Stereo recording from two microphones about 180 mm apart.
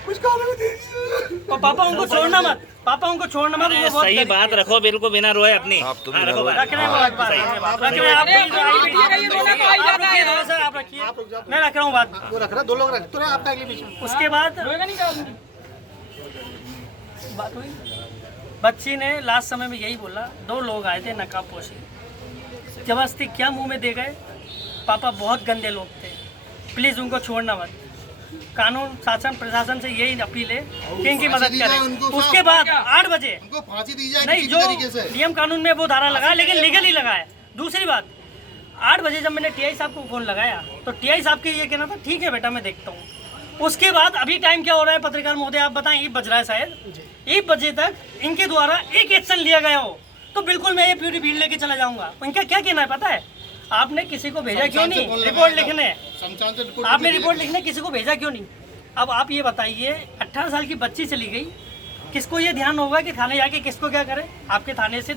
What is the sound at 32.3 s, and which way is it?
A man's voice, 15° left (ahead or behind).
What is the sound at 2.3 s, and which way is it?
Speech, 5° right (ahead or behind).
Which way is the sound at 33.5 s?
50° left (ahead or behind).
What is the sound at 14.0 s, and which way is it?
Speech, centre (ahead or behind).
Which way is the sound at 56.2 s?
50° left (ahead or behind).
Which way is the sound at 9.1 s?
65° left (ahead or behind).